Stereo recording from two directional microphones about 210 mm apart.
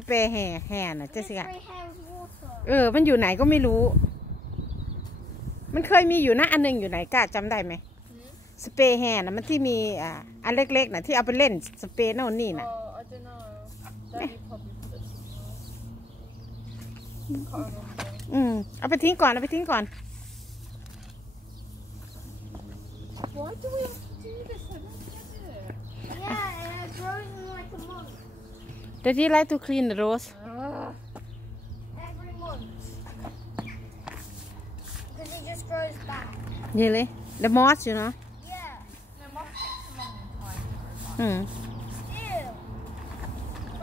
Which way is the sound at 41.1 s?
15° left (ahead or behind).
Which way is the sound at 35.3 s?
15° left (ahead or behind).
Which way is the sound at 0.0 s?
10° left (ahead or behind).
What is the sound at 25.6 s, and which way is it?
Livestock, 40° right (ahead or behind).